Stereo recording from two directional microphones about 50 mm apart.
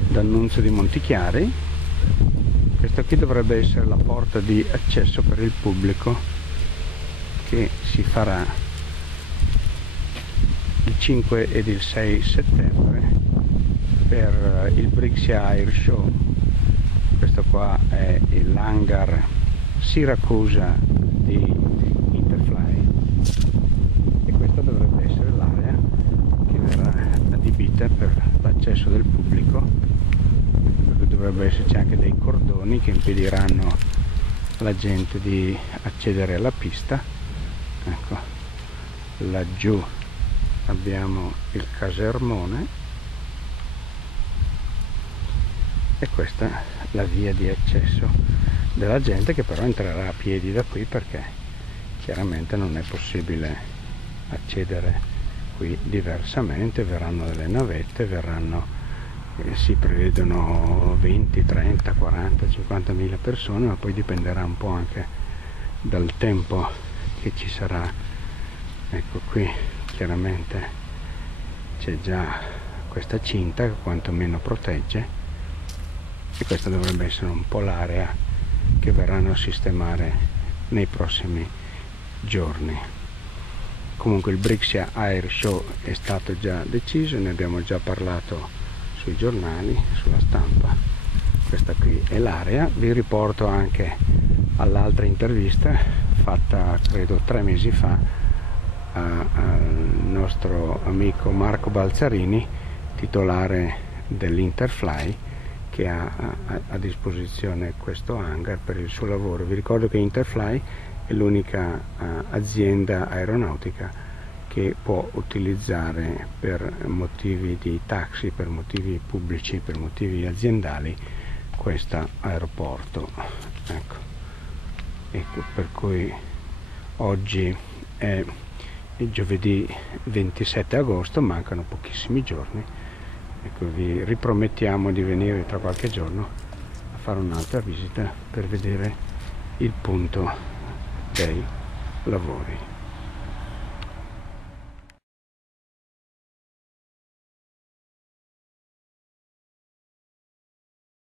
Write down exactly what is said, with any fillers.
D'Annunzio di Montichiari. Questa qui dovrebbe essere la porta di accesso per il pubblico che si farà il cinque ed il sei settembre per il Brixia Air Show. Questo qua è l'hangar Siracusa di Interfly e questa dovrebbe essere l'area che verrà adibita per l'accesso del pubblico, perché dovrebbe esserci anche dei cordoni che impediranno alla gente di accedere alla pista. Ecco, laggiù abbiamo il casermone e questa è la via di accesso della gente, che però entrerà a piedi da qui perché chiaramente non è possibile accedere qui diversamente. Verranno delle navette, verranno eh, si prevedono venti, trenta, quaranta, cinquanta mila persone, ma poi dipenderà un po' anche dal tempo che ci sarà. Ecco, qui chiaramente c'è già questa cinta che quantomeno protegge, e questa dovrebbe essere un po' l'area che verranno a sistemare nei prossimi giorni. Comunque il Brixia Air Show è stato già deciso, ne abbiamo già parlato sui giornali, sulla stampa. Questa qui è l'area. Vi riporto anche all'altra intervista fatta credo tre mesi fa al nostro amico Marco Balzarini, titolare dell'Interfly, che ha a, a disposizione questo hangar per il suo lavoro. Vi ricordo che Interfly è l'unica uh, azienda aeronautica che può utilizzare per motivi di taxi, per motivi pubblici, per motivi aziendali questo aeroporto. Ecco. Ecco, per cui oggi è il giovedì ventisette agosto, mancano pochissimi giorni. Ecco, vi ripromettiamo di venire tra qualche giorno a fare un'altra visita per vedere il punto dei lavori.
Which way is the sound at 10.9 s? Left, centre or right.
Left.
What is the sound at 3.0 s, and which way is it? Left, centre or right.
Speech, left.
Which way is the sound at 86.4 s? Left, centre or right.
Left.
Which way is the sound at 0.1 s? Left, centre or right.
Left.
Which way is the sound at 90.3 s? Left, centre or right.
Left.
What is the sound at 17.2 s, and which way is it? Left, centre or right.
Speech, left.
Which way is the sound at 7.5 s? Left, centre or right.
Left.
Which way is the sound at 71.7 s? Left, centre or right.
Left.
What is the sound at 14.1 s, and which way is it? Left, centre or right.
Speech, left.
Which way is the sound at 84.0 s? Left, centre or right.
Left.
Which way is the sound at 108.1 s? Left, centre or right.
Left.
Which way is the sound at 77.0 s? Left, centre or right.
Left.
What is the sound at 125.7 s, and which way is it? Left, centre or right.
Speech, left.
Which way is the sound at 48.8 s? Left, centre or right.
Left.